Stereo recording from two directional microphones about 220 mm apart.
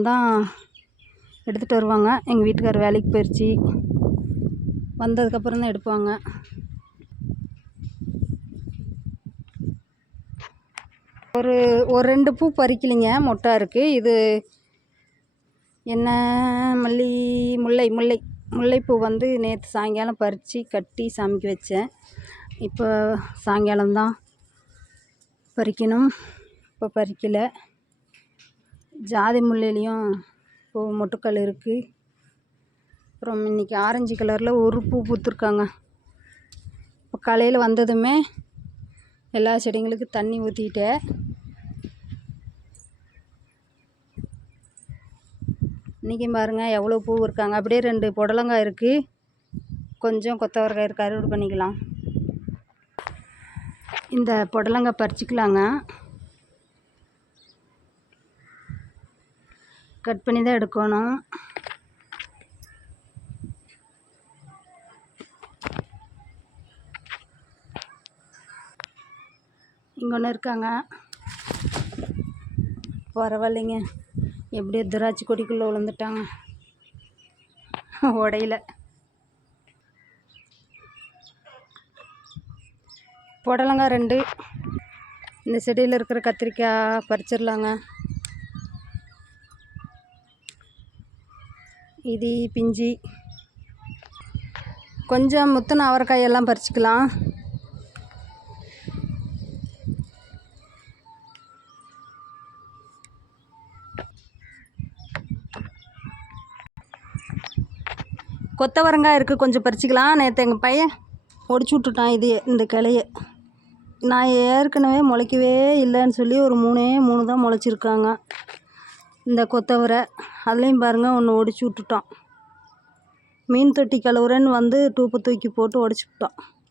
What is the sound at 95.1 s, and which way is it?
Speech, 10° right (ahead or behind).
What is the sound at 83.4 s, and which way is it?
Speech, 10° right (ahead or behind).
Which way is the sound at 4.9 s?
25° right (ahead or behind).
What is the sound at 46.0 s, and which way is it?
Speech, centre (ahead or behind).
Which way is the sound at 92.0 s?
15° right (ahead or behind).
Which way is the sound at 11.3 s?
5° right (ahead or behind).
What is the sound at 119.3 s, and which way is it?
Speech, 15° right (ahead or behind).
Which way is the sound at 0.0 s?
5° right (ahead or behind).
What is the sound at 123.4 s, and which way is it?
Speech, 10° right (ahead or behind).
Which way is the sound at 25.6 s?
5° right (ahead or behind).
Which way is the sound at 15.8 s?
10° right (ahead or behind).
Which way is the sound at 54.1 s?
10° right (ahead or behind).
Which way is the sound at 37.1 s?
10° right (ahead or behind).